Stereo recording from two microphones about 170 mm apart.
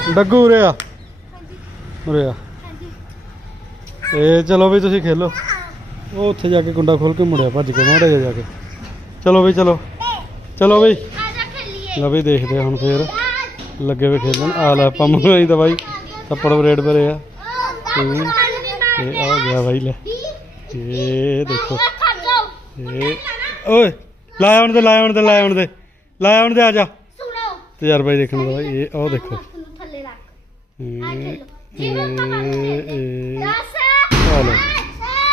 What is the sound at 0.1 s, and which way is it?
Speech, 10° right (ahead or behind).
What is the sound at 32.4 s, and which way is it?
A man's voice, 5° left (ahead or behind).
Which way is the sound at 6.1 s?
30° right (ahead or behind).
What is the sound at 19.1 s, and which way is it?
A man's voice, 5° right (ahead or behind).